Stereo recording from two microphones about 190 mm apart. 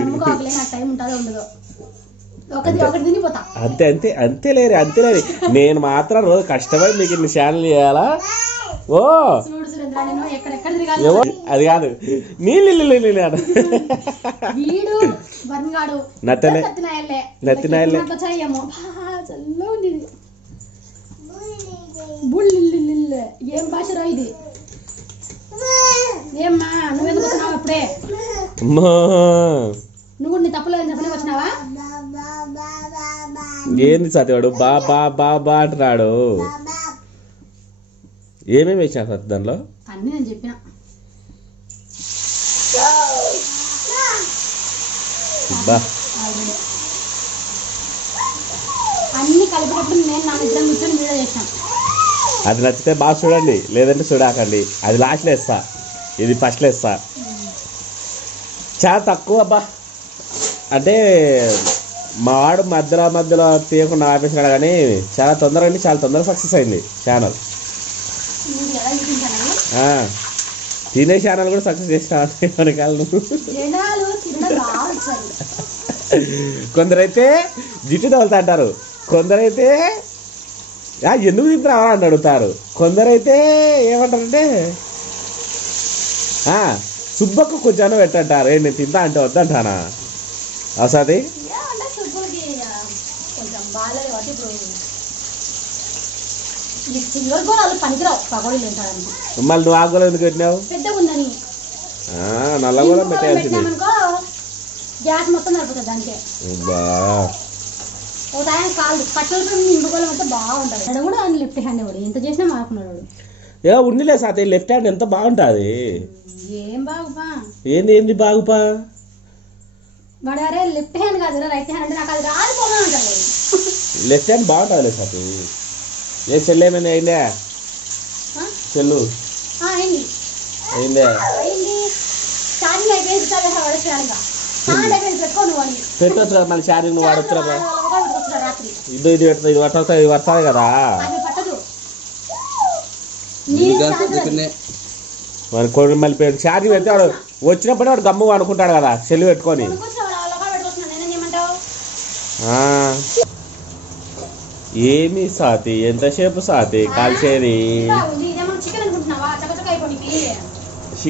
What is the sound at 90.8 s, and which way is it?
Speech, 15° left (ahead or behind).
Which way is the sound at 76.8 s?
15° left (ahead or behind).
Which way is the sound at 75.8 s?
15° left (ahead or behind).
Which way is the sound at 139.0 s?
30° left (ahead or behind).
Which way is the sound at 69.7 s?
30° left (ahead or behind).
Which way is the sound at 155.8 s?
10° left (ahead or behind).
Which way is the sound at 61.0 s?
15° left (ahead or behind).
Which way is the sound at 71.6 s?
15° left (ahead or behind).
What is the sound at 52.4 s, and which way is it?
Speech, 15° left (ahead or behind).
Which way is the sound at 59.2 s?
30° left (ahead or behind).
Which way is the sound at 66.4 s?
20° left (ahead or behind).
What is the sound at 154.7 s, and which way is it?
Speech, 45° left (ahead or behind).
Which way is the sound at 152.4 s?
10° left (ahead or behind).